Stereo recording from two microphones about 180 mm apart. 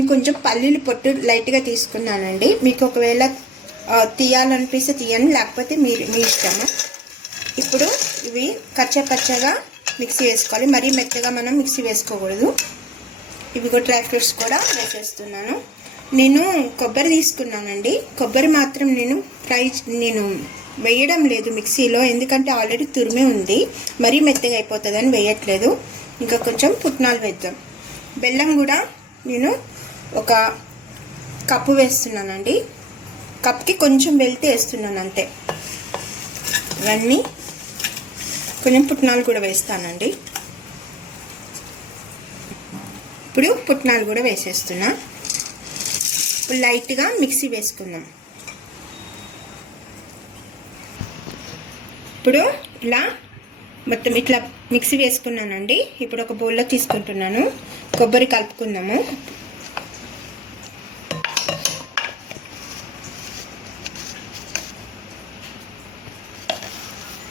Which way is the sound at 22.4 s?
50° right (ahead or behind).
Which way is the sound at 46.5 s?
65° right (ahead or behind).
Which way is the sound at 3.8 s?
65° right (ahead or behind).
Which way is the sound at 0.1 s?
70° right (ahead or behind).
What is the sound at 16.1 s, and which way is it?
A woman's voice, 65° right (ahead or behind).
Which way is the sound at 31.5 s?
50° right (ahead or behind).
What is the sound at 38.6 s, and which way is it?
A woman's voice, 65° right (ahead or behind).